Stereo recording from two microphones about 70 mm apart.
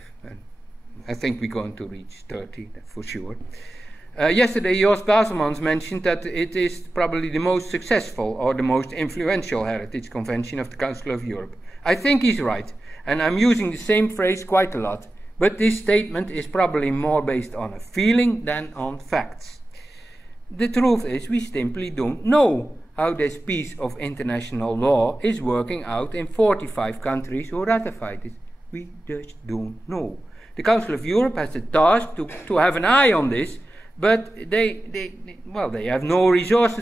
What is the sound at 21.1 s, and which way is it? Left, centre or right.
Speech, left.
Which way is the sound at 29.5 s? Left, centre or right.
Centre.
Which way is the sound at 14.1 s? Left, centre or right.
Left.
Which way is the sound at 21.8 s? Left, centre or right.
Centre.